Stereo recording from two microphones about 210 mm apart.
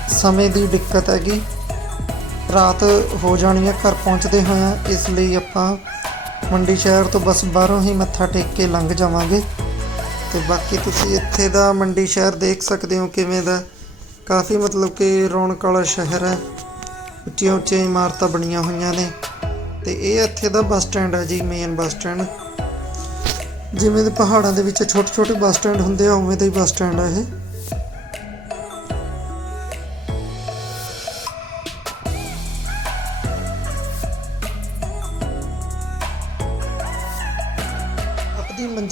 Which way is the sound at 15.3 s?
15° right (ahead or behind).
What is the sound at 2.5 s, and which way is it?
Speech, 25° right (ahead or behind).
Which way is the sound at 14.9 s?
Centre (ahead or behind).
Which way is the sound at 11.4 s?
20° right (ahead or behind).